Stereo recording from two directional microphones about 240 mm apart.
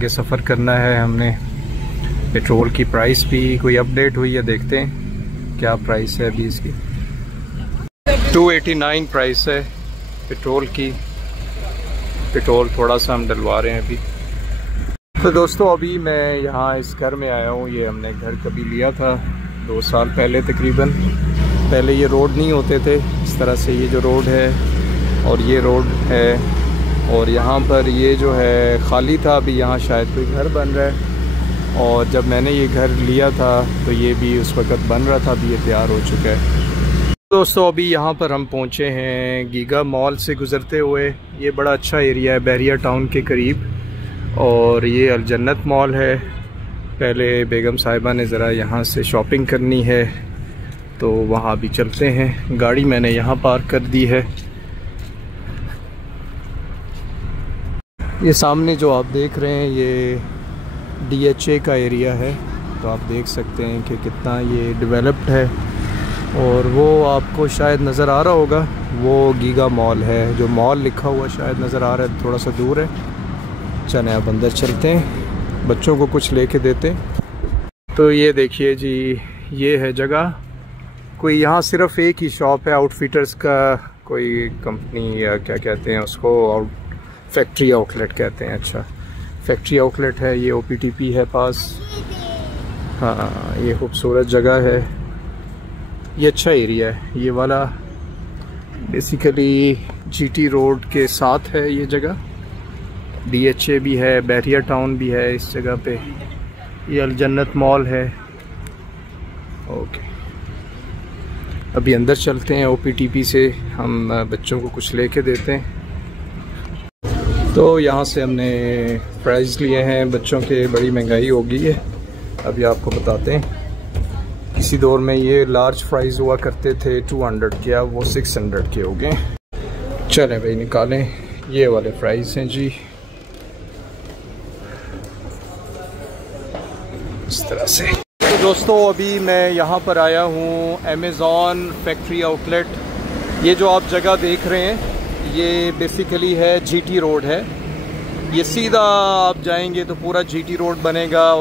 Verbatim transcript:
ये सफ़र करना है हमने। पेट्रोल की प्राइस भी कोई अपडेट हुई है, देखते हैं क्या प्राइस है अभी इसकी। टू एटी नाइन प्राइस है पेट्रोल की। पेट्रोल थोड़ा सा हम डलवा रहे हैं अभी। तो दोस्तों अभी मैं यहाँ इस घर में आया हूँ। ये हमने घर कभी लिया था दो साल पहले तकरीबन। पहले ये रोड नहीं होते थे इस तरह से, ये जो रोड है और ये रोड है, और यहाँ पर ये जो है ख़ाली था। अभी यहाँ शायद कोई घर बन रहा है, और जब मैंने ये घर लिया था तो ये भी उस वक़्त बन रहा था, अभी ये तैयार हो चुका है। दोस्तों अभी यहाँ पर हम पहुँचे हैं गीगा मॉल से गुज़रते हुए। ये बड़ा अच्छा एरिया है बहरिया टाउन के करीब, और ये अलजन्नत मॉल है। पहले बेगम साहिबा ने ज़रा यहाँ से शॉपिंग करनी है तो वहाँ भी चलते हैं। गाड़ी मैंने यहाँ पार्क कर दी है। ये सामने जो आप देख रहे हैं ये डी एच ए का एरिया है, तो आप देख सकते हैं कि कितना ये डेवलप्ड है। और वो आपको शायद नज़र आ रहा होगा, वो गीगा मॉल है। जो मॉल लिखा हुआ शायद नज़र आ रहा है, थोड़ा सा दूर है। चलें अब अंदर चलते हैं, बच्चों को कुछ लेके देते हैं। तो ये देखिए जी, ये है जगह। कोई यहाँ सिर्फ एक ही शॉप है आउटफिटर्स का, कोई कंपनी या क्या कहते हैं उसको, आउट फैक्ट्री आउटलेट कहते हैं। अच्छा, फैक्ट्री आउटलेट है। ये ओ पी टी पी है पास। हाँ, ये खूबसूरत जगह है, ये अच्छा एरिया है। ये वाला बेसिकली जी टी रोड के साथ है ये जगह। डी एच ए भी है, बहरिया टाउन भी है इस जगह पे। ये अलजन्नत मॉल है। ओके, अभी अंदर चलते हैं। ओ पी टी पी से हम बच्चों को कुछ लेके देते हैं। तो यहाँ से हमने प्राइस लिए हैं बच्चों के। बड़ी महंगाई हो गई है, अभी आपको बताते हैं। किसी दौर में ये लार्ज फ्राइज़ हुआ करते थे टू हंड्रेड के, अब वो सिक्स हंड्रेड के हो गए। चलें भाई निकालें। ये वाले फ्राइज़ हैं जी, इस तरह से। तो दोस्तों अभी मैं यहाँ पर आया हूँ अमेज़ॉन फैक्ट्री आउटलेट। ये जो आप जगह देख रहे हैं ये बेसिकली है जी टी रोड है। ये सीधा आप जाएंगे तो पूरा जी टी रोड बनेगा।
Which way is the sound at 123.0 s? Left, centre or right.
Centre.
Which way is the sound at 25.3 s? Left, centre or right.
Centre.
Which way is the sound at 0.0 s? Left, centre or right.
Centre.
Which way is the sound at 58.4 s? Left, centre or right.
Centre.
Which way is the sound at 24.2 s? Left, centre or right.
Left.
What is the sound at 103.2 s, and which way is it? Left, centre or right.
Speech, centre.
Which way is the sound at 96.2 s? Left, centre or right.
Centre.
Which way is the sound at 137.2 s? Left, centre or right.
Centre.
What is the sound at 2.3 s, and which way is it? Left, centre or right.
Speech, centre.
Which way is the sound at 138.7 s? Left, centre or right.
Centre.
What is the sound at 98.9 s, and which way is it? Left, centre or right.
Speech, centre.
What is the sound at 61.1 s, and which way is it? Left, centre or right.
Speech, centre.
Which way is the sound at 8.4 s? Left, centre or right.
Centre.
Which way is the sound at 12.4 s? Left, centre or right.
Centre.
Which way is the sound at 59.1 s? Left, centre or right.
Left.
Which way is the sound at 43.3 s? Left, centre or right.
Centre.